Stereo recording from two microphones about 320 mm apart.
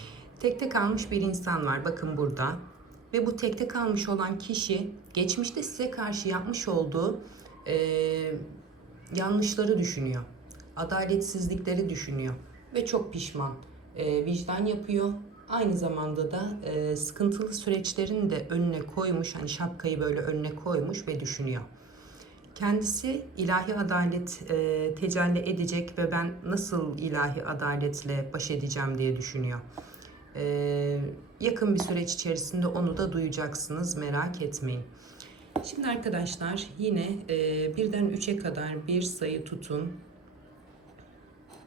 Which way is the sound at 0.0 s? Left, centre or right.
Centre.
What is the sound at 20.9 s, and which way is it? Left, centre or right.
A woman's voice, centre.